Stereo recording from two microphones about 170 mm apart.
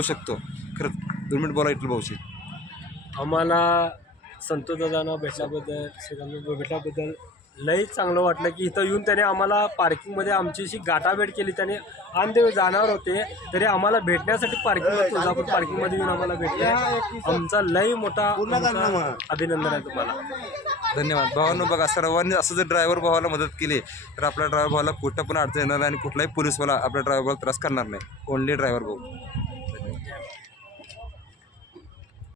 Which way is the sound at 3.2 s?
Centre (ahead or behind).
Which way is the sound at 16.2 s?
20° left (ahead or behind).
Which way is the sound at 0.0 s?
10° left (ahead or behind).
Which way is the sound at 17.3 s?
15° left (ahead or behind).